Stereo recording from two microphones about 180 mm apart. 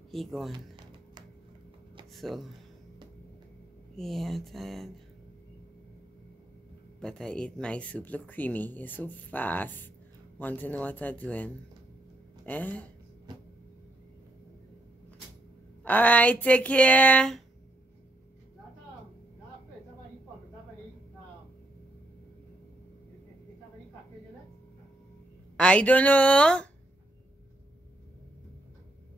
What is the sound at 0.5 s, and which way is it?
Music, 25° right (ahead or behind).